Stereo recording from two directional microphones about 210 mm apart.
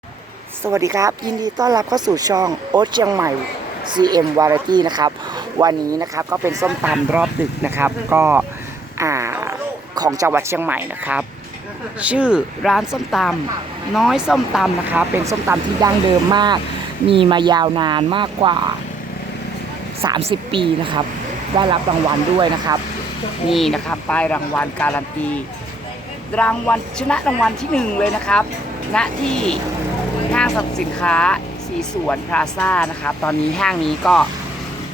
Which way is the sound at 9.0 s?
15° right (ahead or behind).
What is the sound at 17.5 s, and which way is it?
Speech, 20° right (ahead or behind).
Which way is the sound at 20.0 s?
25° right (ahead or behind).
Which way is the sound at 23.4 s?
Centre (ahead or behind).